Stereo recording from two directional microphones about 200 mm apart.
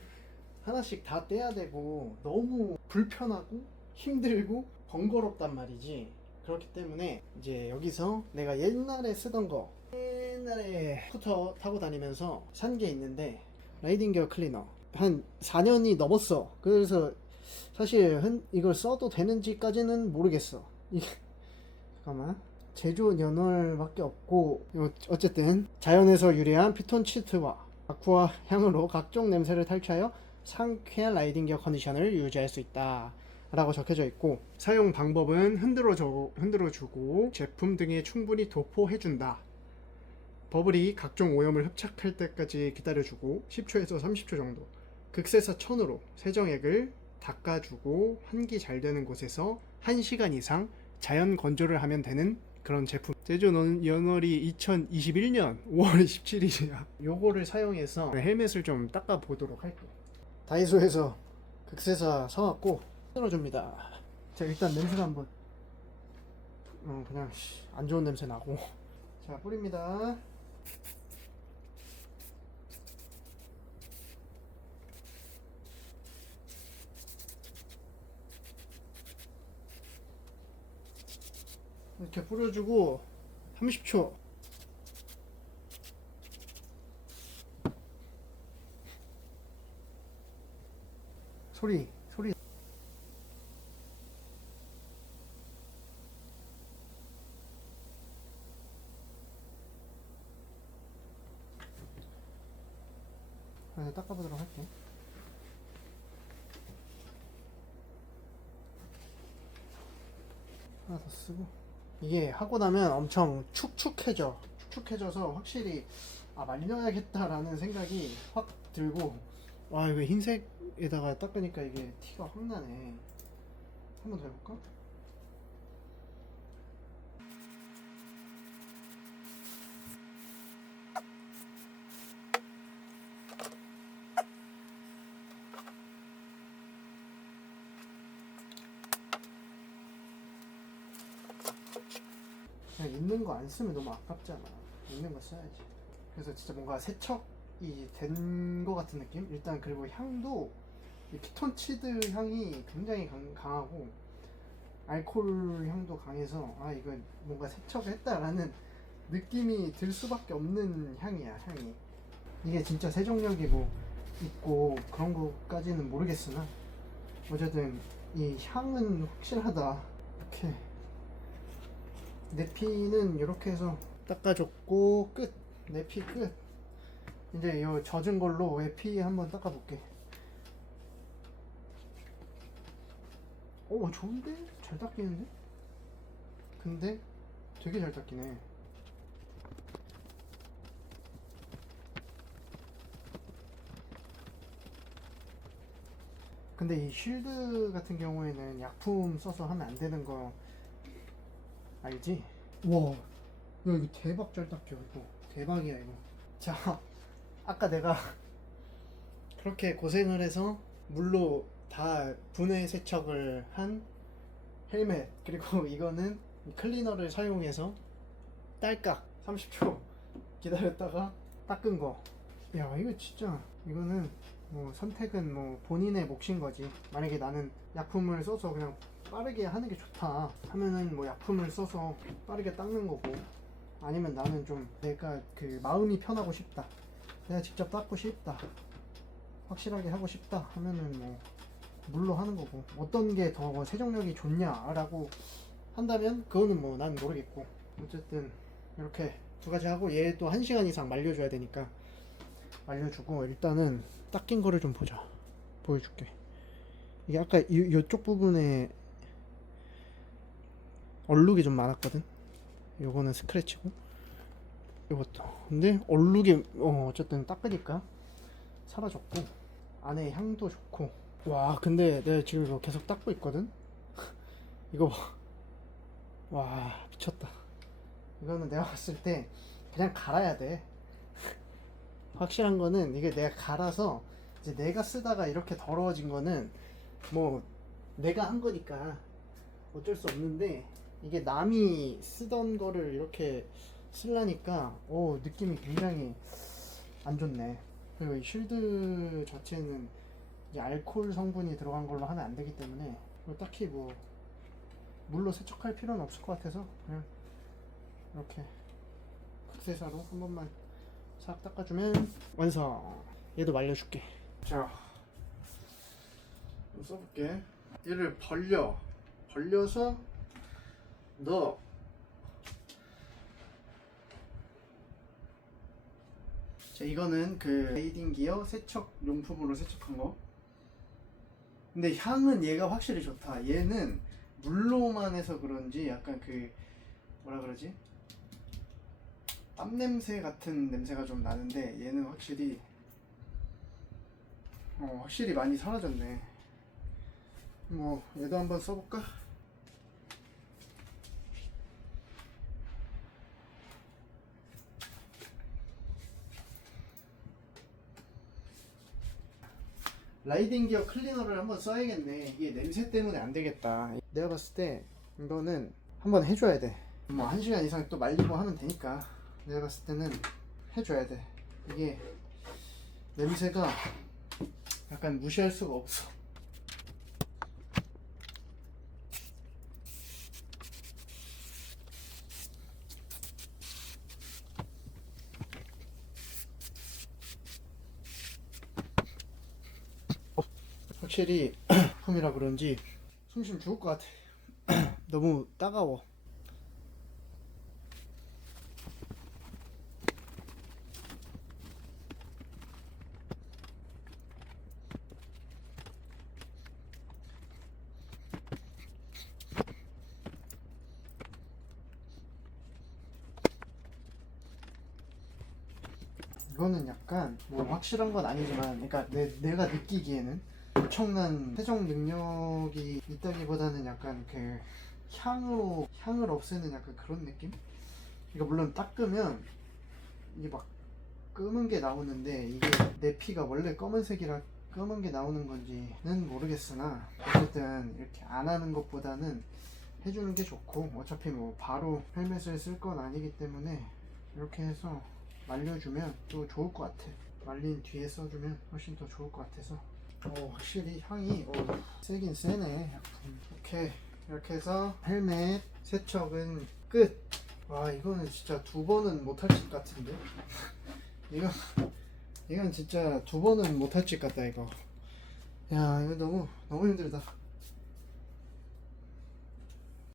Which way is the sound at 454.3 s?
15° left (ahead or behind).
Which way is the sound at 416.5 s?
15° left (ahead or behind).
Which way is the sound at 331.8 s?
10° left (ahead or behind).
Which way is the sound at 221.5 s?
15° left (ahead or behind).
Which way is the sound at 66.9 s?
20° left (ahead or behind).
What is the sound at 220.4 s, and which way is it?
Speech, 25° left (ahead or behind).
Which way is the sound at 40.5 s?
50° left (ahead or behind).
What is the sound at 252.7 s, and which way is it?
Speech, 15° left (ahead or behind).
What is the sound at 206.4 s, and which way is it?
Speech, 15° left (ahead or behind).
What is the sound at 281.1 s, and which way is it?
Snort, 25° left (ahead or behind).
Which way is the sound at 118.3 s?
25° left (ahead or behind).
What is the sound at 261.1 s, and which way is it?
Speech, 35° left (ahead or behind).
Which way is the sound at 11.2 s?
40° left (ahead or behind).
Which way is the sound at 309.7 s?
25° left (ahead or behind).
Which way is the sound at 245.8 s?
25° left (ahead or behind).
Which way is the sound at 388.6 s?
5° left (ahead or behind).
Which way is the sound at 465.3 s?
25° left (ahead or behind).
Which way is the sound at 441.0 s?
15° left (ahead or behind).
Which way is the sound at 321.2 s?
5° left (ahead or behind).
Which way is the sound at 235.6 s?
20° left (ahead or behind).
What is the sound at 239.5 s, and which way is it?
Speech, 20° left (ahead or behind).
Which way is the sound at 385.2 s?
Centre (ahead or behind).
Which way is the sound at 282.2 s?
30° left (ahead or behind).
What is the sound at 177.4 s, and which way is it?
Speech, 15° left (ahead or behind).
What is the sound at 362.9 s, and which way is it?
Speech, 40° right (ahead or behind).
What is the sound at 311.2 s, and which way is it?
Speech, 25° left (ahead or behind).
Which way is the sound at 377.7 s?
10° left (ahead or behind).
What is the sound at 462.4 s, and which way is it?
Speech, 40° left (ahead or behind).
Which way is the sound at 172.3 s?
15° left (ahead or behind).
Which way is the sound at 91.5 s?
15° left (ahead or behind).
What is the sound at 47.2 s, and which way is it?
Speech, 50° left (ahead or behind).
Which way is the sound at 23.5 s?
20° left (ahead or behind).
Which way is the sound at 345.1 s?
10° left (ahead or behind).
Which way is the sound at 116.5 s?
20° left (ahead or behind).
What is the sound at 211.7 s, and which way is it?
Speech, 35° left (ahead or behind).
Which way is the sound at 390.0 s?
20° left (ahead or behind).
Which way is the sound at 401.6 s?
Centre (ahead or behind).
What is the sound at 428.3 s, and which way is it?
Speech, 15° left (ahead or behind).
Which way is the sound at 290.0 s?
15° right (ahead or behind).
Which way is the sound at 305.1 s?
25° left (ahead or behind).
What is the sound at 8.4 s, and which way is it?
Speech, 15° right (ahead or behind).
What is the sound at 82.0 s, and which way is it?
Speech, 35° left (ahead or behind).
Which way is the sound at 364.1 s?
15° left (ahead or behind).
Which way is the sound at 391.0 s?
30° left (ahead or behind).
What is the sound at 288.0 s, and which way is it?
Speech, 25° right (ahead or behind).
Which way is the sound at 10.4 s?
45° right (ahead or behind).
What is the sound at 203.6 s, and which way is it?
Speech, 20° left (ahead or behind).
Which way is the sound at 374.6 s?
40° left (ahead or behind).